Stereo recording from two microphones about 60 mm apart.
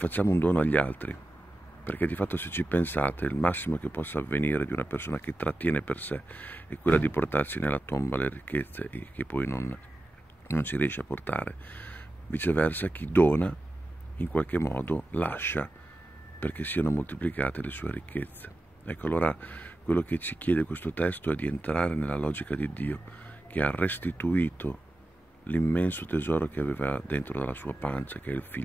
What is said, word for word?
facciamo un dono agli altri, perché di fatto, se ci pensate, il massimo che possa avvenire di una persona che trattiene per sé è quella di portarsi nella tomba le ricchezze e che poi non, non si riesce a portare. Viceversa, chi dona in qualche modo lascia perché siano moltiplicate le sue ricchezze. Ecco, allora quello che ci chiede questo testo è di entrare nella logica di Dio, che ha restituito l'immenso tesoro che aveva dentro dalla sua pancia, che è il figlio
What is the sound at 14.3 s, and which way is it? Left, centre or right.
Speech, left.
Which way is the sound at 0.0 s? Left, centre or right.
Left.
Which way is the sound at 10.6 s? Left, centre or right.
Left.